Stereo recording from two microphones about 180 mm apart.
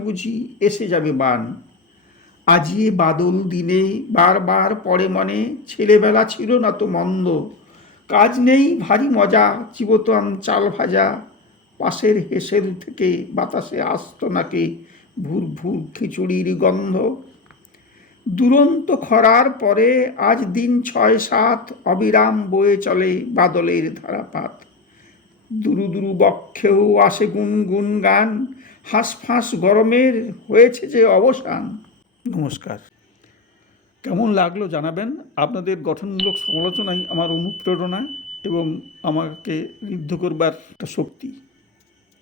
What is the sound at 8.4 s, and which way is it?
Speech, 45° left (ahead or behind).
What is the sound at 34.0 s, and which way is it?
Speech, 45° left (ahead or behind).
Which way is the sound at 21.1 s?
50° left (ahead or behind).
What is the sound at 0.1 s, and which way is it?
Speech, 40° left (ahead or behind).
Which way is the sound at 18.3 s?
50° left (ahead or behind).